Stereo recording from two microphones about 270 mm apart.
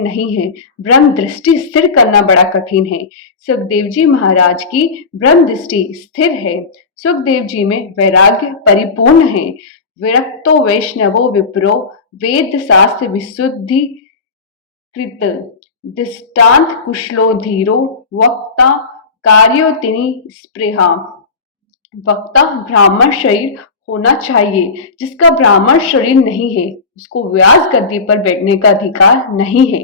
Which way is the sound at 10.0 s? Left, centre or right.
Left.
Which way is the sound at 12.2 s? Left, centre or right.
Left.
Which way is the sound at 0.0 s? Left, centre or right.
Left.